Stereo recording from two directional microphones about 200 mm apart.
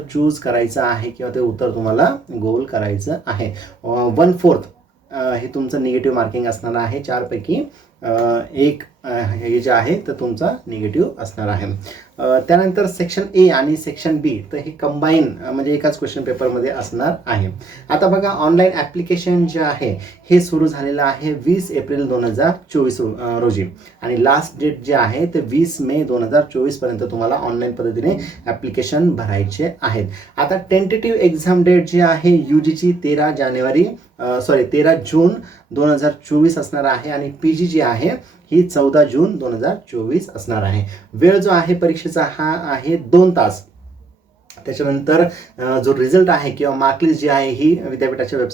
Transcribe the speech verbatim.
Choose करायचं आहे किंवा ते उत्तर तुम्हाला गोल करायचं आहे. वन फोर्थ हे तुमचं निगेटिव्ह मार्किंग असणार आहे. चारपैकी एक हे जे आहे तर तुमचा निगेटिव्ह असणार आहे. त्यानंतर सेक्शन ए आणि सेक्शन बी तर हे कंबाईन म्हणजे एकाच क्वेश्चन पेपरमध्ये असणार आहे. आता बघा ऑनलाईन ॲप्लिकेशन जे आहे हे सुरू झालेलं आहे वीस एप्रिल दोन हजार चोवीस रोजी आणि लास्ट डेट जे आहे ते वीस मे दोन हजार चोवीसपर्यंत तुम्हाला ऑनलाईन पद्धतीने ॲप्लिकेशन भरायचे आहेत. आता टेंटेटिव्ह एक्झाम डेट जी आहे यू जीची तेरा जानेवारी सॉरी तेरा जून दोन हजार चोवीस असणार आहे आणि पी जी जी आहे ही चौदा जून दोन हजार चोवीस असणार आहे. वेळ जो आहे परीक्षेचा हा आहे दोन तास. त्याच्यानंतर जो रिझल्ट आहे किंवा मार्कलिस्ट जी आहे ही विद्यापीठाच्या वेबसाईट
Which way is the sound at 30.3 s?
20° left (ahead or behind).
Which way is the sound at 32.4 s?
20° left (ahead or behind).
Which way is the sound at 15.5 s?
20° left (ahead or behind).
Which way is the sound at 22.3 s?
20° left (ahead or behind).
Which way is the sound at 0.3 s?
15° left (ahead or behind).